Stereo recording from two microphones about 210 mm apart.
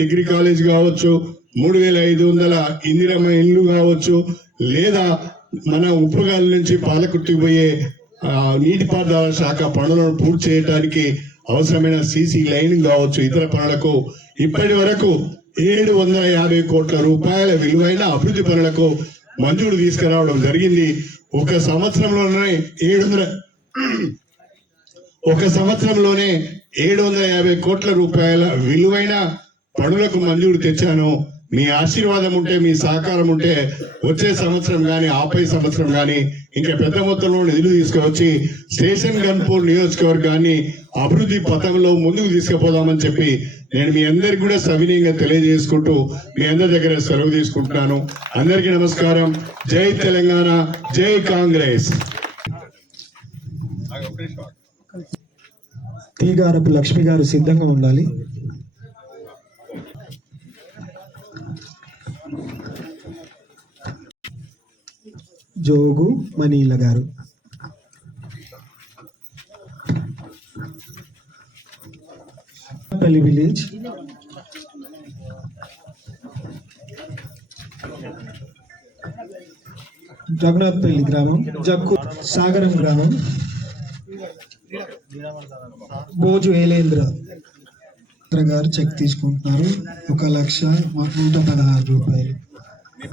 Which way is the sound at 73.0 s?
55° right (ahead or behind).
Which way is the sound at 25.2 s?
50° right (ahead or behind).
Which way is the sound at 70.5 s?
45° right (ahead or behind).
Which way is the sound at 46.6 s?
50° right (ahead or behind).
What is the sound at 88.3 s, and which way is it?
A man's voice, 50° right (ahead or behind).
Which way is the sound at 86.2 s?
50° right (ahead or behind).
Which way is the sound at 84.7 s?
30° right (ahead or behind).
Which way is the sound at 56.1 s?
50° right (ahead or behind).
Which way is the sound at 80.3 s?
50° right (ahead or behind).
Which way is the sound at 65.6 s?
50° right (ahead or behind).